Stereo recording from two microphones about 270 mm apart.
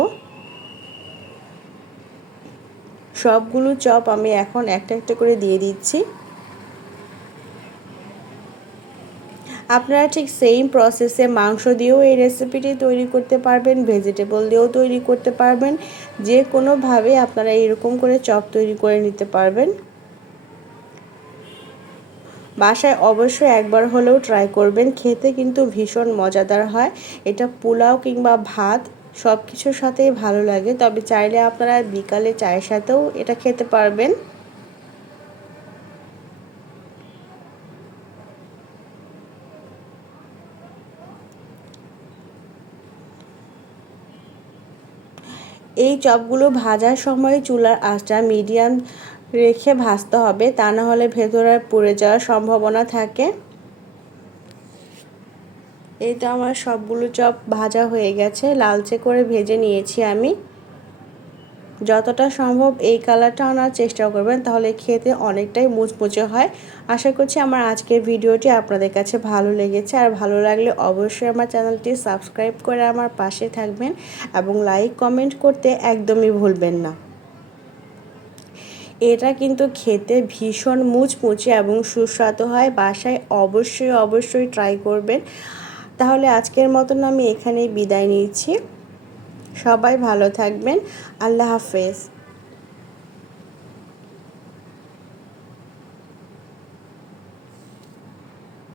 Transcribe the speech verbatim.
সবগুলো চপ আমি এখন একটা একটা করে দিয়ে দিচ্ছি। আপনারা ঠিক সেম প্রসেসে মাংস দিয়েও এই রেসিপিটি তৈরি করতে পারবেন, ভেজিটেবল দিয়েও তৈরি করতে পারবেন, যে কোনোভাবে আপনারা এরকম করে চপ তৈরি করে নিতে পারবেন। বাসায় অবশ্যই একবার হলেও ট্রাই করবেন, খেতে কিন্তু ভীষণ মজাদার হয়। এটা পোলাও কিংবা ভাত সব কিছুর সাথেই ভালো লাগে, তবে চাইলে আপনারা বিকালে চায়ের সাথেও এটা খেতে পারবেন। এই চপগুলো ভাজার সময় চুলার আঁচটা মিডিয়াম রেখে ভাজতে হবে, তা না হলে ভেতরে পুড়ে যাওয়ার সম্ভাবনা থাকে। এই তো আমার সবগুলো চপ ভাজা হয়ে গেছে, লালচে করে ভেজে নিয়েছি আমি। যতটা সম্ভব এই কালারটা আনার চেষ্টা করবেন, তাহলে খেতে অনেকটাই মুচমুচে হয়। আশা করছি আমার আজকের ভিডিওটি আপনাদের কাছে ভালো লেগেছে, আর ভালো লাগলে অবশ্যই আমার চ্যানেলটি সাবস্ক্রাইব করে আমার পাশে থাকবেন এবং লাইক কমেন্ট করতে একদমই ভুলবেন না। এটা কিন্তু খেতে ভীষণ মুচমুচে এবং সুস্বাদু হয়। বাসায় অবশ্যই অবশ্যই ট্রাই করবেন। তাহলে আজকের মতন আমি এখানেই বিদায় নিচ্ছি। সবাই ভালো থাকবেন। আল্লাহ হাফেজ।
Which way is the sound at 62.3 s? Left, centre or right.
Left.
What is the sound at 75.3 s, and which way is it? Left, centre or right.
Speech, centre.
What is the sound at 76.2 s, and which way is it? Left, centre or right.
A woman's voice, centre.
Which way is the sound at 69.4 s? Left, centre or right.
Centre.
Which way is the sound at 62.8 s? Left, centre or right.
Centre.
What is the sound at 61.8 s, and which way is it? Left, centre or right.
A woman's voice, centre.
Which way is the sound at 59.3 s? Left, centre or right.
Centre.